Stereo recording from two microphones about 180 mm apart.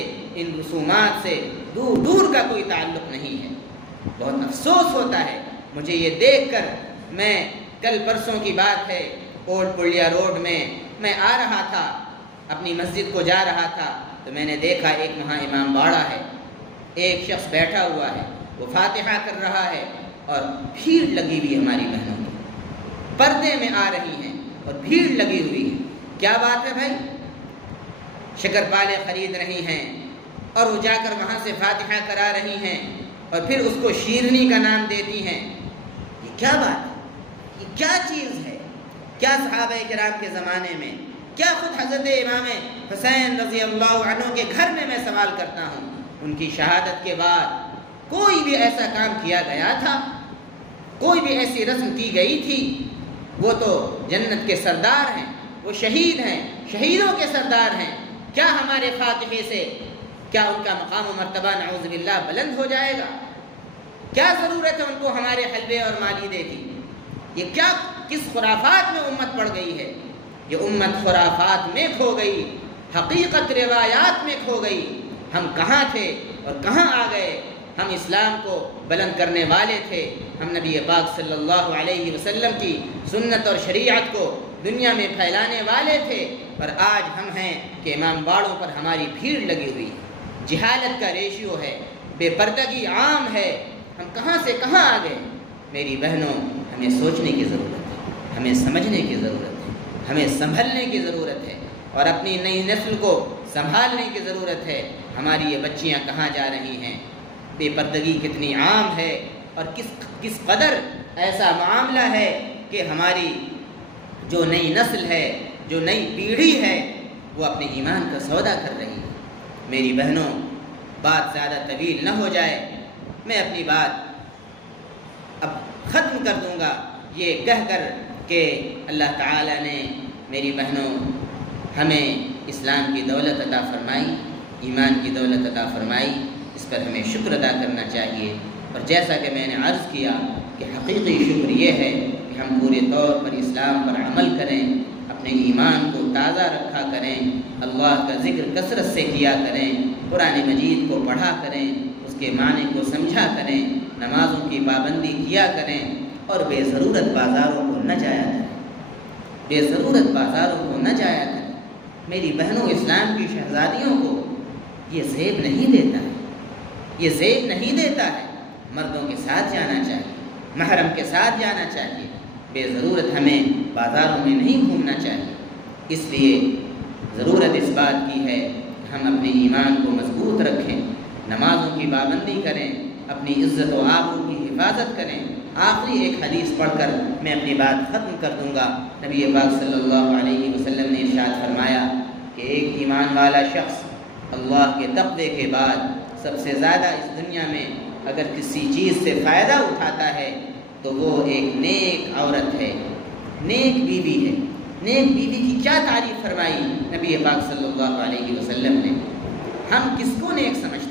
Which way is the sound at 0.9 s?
55° right (ahead or behind).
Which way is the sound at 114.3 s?
60° right (ahead or behind).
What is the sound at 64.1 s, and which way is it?
A man's voice, 55° right (ahead or behind).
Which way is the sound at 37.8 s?
55° right (ahead or behind).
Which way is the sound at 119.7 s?
60° right (ahead or behind).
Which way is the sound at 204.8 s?
55° right (ahead or behind).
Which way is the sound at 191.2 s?
55° right (ahead or behind).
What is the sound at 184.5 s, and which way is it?
A woman's voice, 55° right (ahead or behind).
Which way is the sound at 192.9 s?
55° right (ahead or behind).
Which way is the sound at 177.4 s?
55° right (ahead or behind).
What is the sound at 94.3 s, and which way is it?
A woman's voice, 55° right (ahead or behind).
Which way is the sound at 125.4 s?
55° right (ahead or behind).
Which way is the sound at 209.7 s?
55° right (ahead or behind).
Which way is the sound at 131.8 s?
65° right (ahead or behind).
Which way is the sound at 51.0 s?
55° right (ahead or behind).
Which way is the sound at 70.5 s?
60° right (ahead or behind).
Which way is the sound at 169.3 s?
55° right (ahead or behind).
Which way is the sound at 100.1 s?
55° right (ahead or behind).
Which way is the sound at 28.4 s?
60° right (ahead or behind).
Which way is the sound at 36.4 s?
60° right (ahead or behind).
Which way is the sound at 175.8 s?
55° right (ahead or behind).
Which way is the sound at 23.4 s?
55° right (ahead or behind).